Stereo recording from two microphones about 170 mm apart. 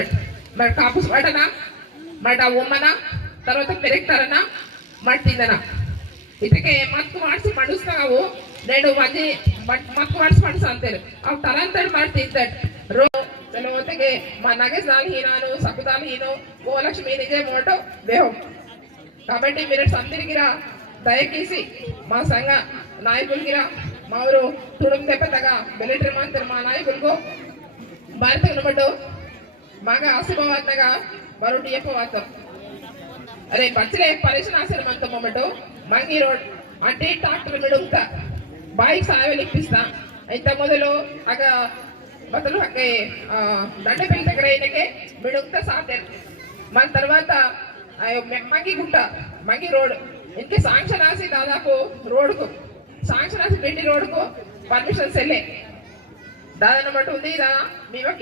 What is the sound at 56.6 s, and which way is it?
A woman's voice, 45° right (ahead or behind).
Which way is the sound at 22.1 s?
45° right (ahead or behind).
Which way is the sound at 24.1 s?
35° right (ahead or behind).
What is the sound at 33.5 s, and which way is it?
A woman's voice, 40° right (ahead or behind).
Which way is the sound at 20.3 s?
40° right (ahead or behind).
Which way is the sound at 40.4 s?
45° right (ahead or behind).